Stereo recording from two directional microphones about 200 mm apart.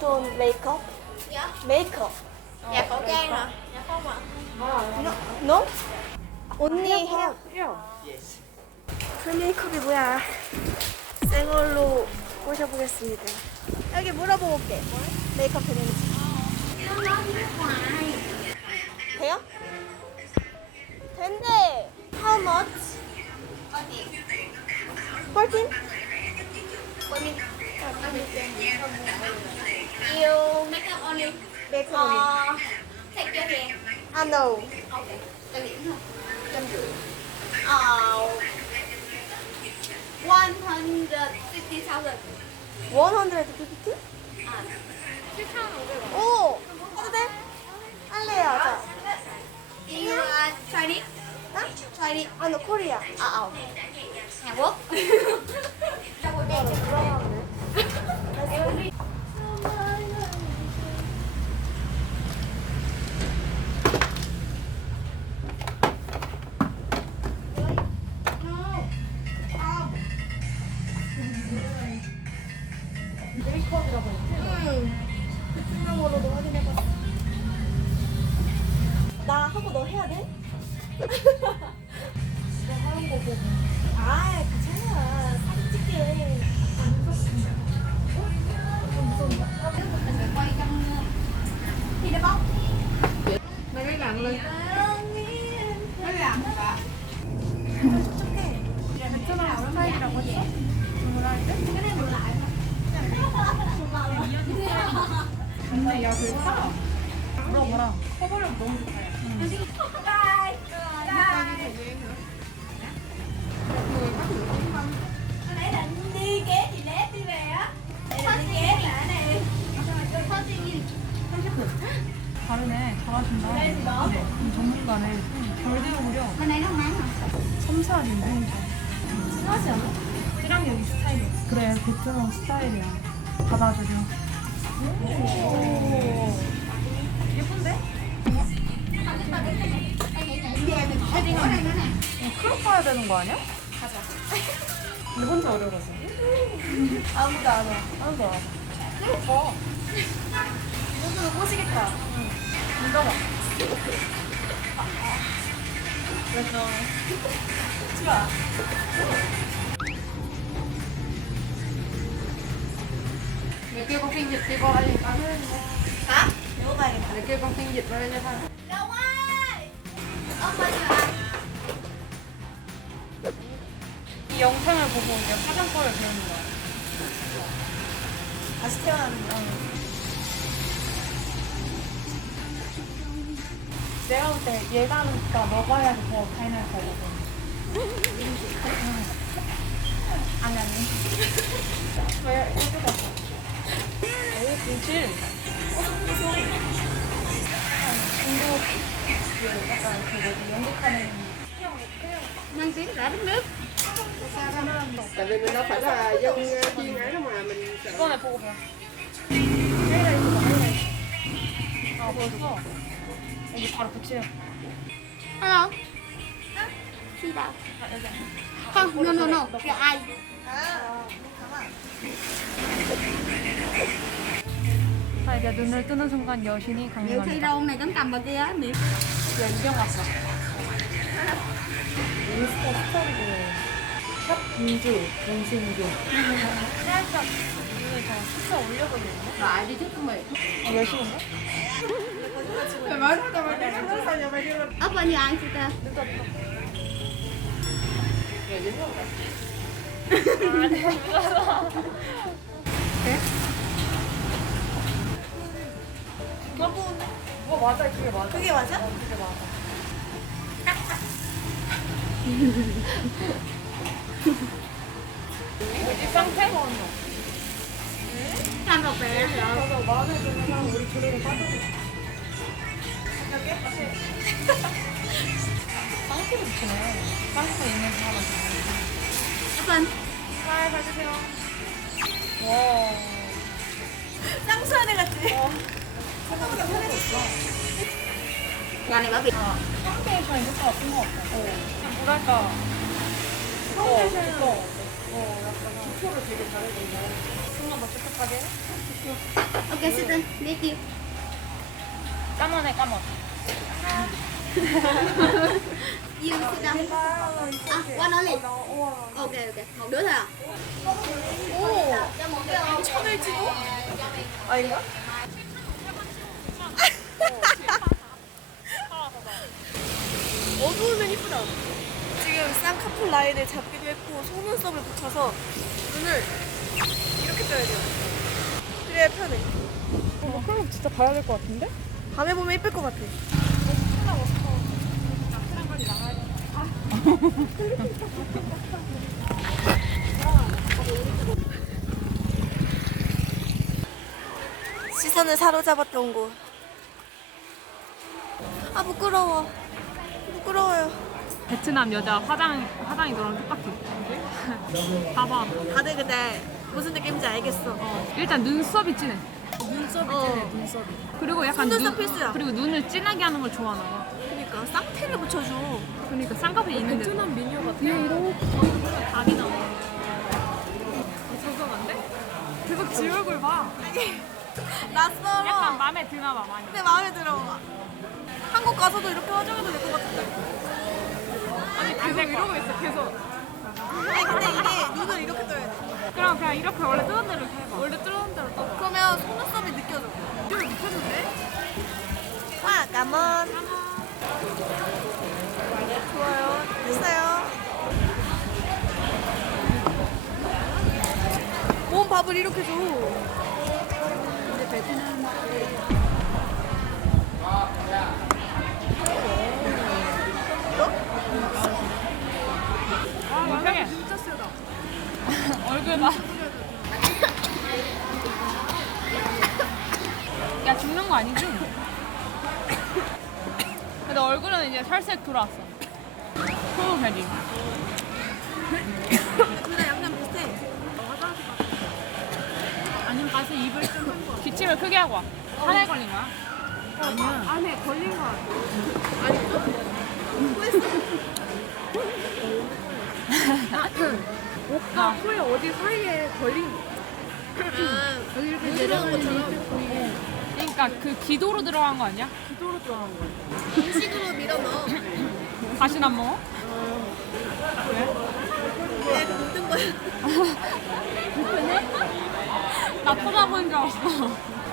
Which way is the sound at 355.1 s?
Centre (ahead or behind).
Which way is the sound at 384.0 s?
Centre (ahead or behind).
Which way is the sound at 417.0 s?
30° right (ahead or behind).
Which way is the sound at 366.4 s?
5° left (ahead or behind).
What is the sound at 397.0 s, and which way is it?
Music, 15° right (ahead or behind).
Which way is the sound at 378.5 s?
5° left (ahead or behind).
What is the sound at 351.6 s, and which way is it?
A woman's voice, 5° right (ahead or behind).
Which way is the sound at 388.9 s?
Centre (ahead or behind).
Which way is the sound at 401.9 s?
Centre (ahead or behind).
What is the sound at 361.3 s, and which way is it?
A woman's voice, 10° right (ahead or behind).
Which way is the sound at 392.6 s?
45° right (ahead or behind).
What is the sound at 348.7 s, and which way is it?
Speech, 10° right (ahead or behind).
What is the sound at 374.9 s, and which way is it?
Speech, 5° right (ahead or behind).